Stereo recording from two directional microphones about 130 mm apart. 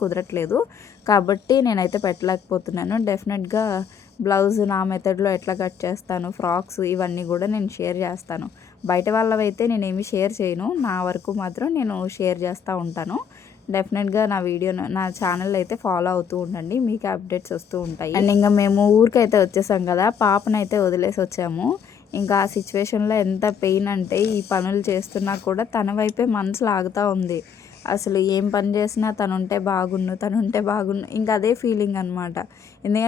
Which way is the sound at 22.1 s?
20° left (ahead or behind).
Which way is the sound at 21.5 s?
10° left (ahead or behind).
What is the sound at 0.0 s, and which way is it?
Speech, 20° left (ahead or behind).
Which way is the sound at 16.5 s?
20° left (ahead or behind).